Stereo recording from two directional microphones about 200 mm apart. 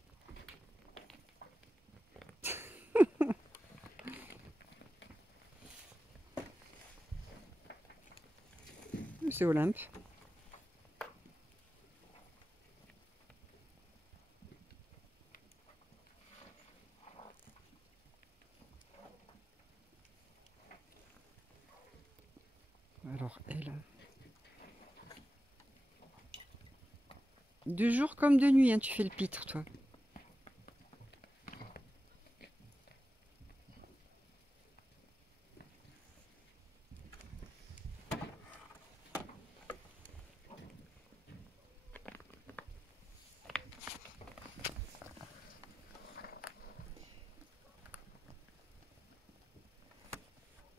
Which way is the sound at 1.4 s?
55° left (ahead or behind).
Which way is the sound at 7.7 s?
60° left (ahead or behind).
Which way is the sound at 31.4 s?
45° left (ahead or behind).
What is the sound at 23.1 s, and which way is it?
Speech, 5° right (ahead or behind).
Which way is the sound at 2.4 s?
10° right (ahead or behind).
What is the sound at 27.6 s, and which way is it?
Speech, 10° right (ahead or behind).